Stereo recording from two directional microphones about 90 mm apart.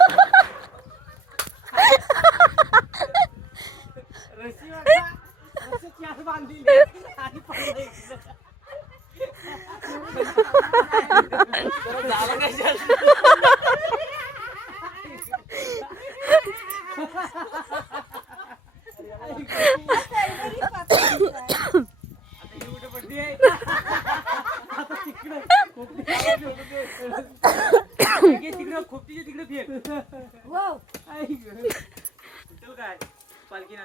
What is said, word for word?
तिकडे खोपटीच्या तिकडे fake. Wow. काय पालखी ना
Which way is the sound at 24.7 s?
15° right (ahead or behind).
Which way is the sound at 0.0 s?
55° right (ahead or behind).